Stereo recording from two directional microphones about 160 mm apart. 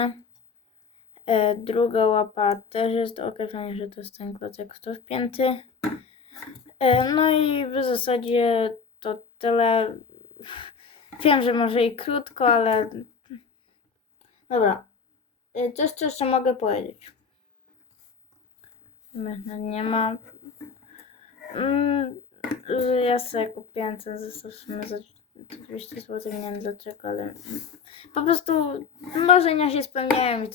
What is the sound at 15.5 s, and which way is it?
Speech, 45° left (ahead or behind).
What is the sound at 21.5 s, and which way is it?
Speech, 35° left (ahead or behind).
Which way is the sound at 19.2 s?
40° left (ahead or behind).